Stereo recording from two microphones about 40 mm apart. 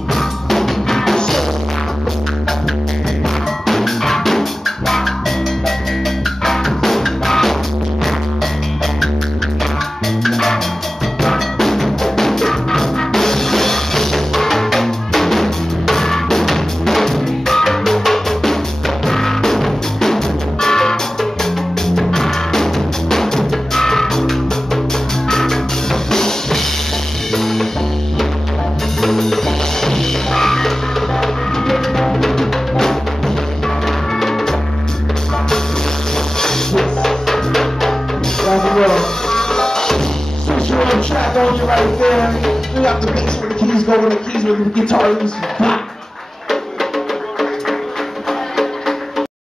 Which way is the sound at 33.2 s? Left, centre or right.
Centre.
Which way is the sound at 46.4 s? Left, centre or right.
Centre.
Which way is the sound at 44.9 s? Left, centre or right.
Centre.